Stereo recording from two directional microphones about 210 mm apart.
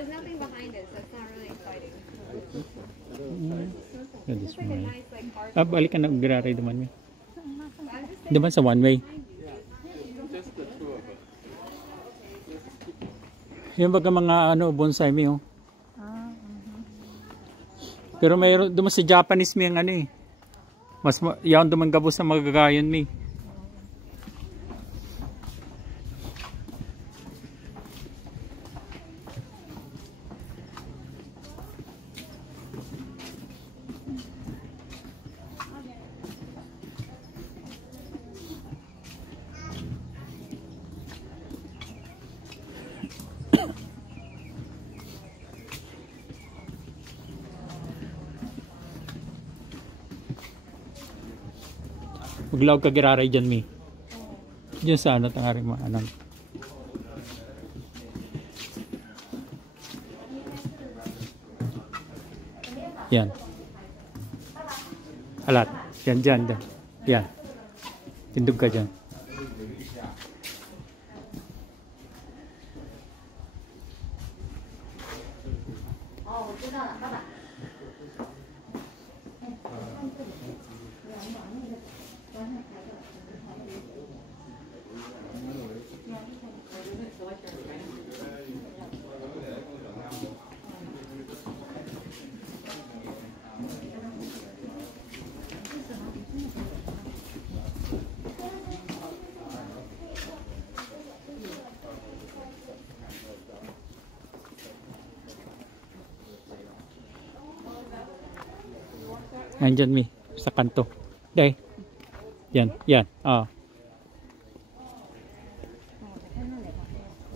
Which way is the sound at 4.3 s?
35° right (ahead or behind).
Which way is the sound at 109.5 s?
20° right (ahead or behind).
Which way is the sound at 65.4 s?
10° right (ahead or behind).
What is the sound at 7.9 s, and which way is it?
Speech, 30° right (ahead or behind).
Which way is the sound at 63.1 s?
20° right (ahead or behind).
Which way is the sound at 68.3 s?
15° right (ahead or behind).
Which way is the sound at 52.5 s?
30° right (ahead or behind).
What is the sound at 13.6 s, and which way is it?
Speech, 20° right (ahead or behind).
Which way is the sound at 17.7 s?
25° right (ahead or behind).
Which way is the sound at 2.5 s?
25° right (ahead or behind).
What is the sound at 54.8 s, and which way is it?
Speech, 30° right (ahead or behind).